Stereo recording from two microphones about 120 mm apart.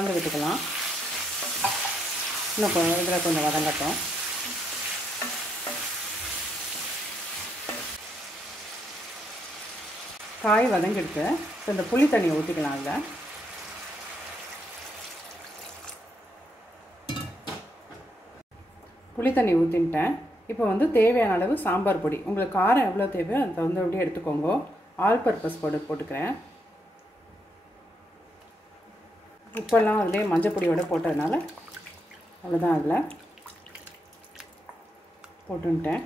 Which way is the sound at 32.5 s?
15° left (ahead or behind).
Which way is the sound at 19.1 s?
15° left (ahead or behind).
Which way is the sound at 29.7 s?
15° left (ahead or behind).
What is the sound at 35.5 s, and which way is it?
Speech, 15° left (ahead or behind).